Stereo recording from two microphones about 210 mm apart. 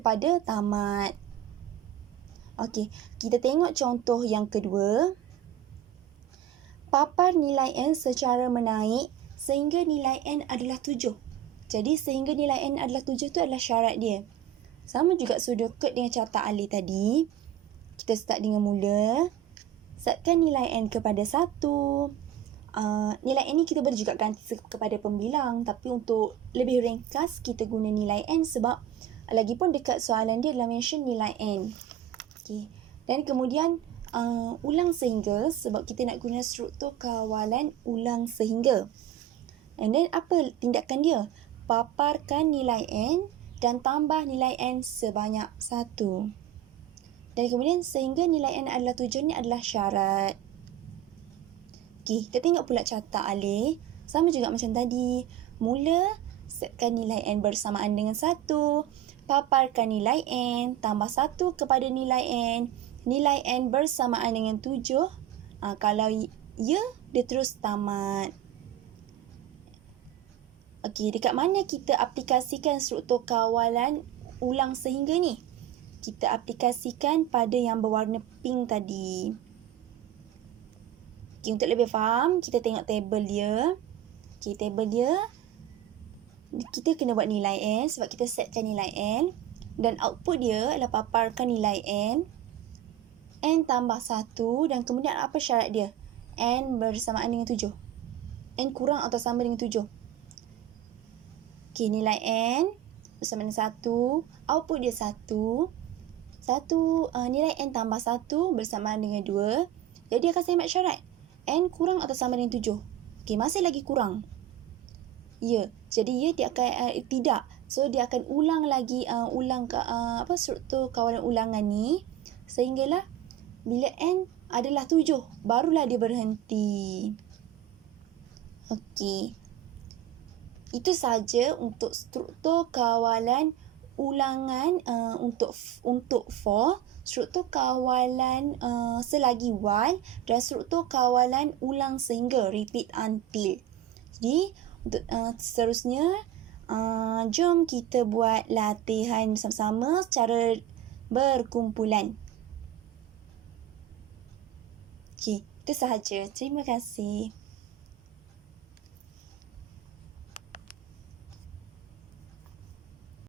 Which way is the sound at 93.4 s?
30° right (ahead or behind).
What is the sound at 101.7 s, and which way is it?
A woman's voice, 30° right (ahead or behind).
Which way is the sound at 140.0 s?
30° right (ahead or behind).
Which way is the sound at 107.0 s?
30° right (ahead or behind).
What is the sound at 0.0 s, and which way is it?
A woman's voice, 20° right (ahead or behind).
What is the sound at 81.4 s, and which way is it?
A woman's voice, 30° right (ahead or behind).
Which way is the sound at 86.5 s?
25° right (ahead or behind).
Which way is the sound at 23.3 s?
25° right (ahead or behind).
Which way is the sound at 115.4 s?
30° right (ahead or behind).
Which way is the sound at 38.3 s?
20° right (ahead or behind).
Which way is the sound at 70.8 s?
30° right (ahead or behind).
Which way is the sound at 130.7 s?
25° right (ahead or behind).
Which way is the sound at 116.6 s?
30° right (ahead or behind).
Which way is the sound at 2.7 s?
20° right (ahead or behind).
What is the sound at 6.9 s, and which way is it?
A woman's voice, 20° right (ahead or behind).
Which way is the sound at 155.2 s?
30° right (ahead or behind).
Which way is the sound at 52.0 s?
30° right (ahead or behind).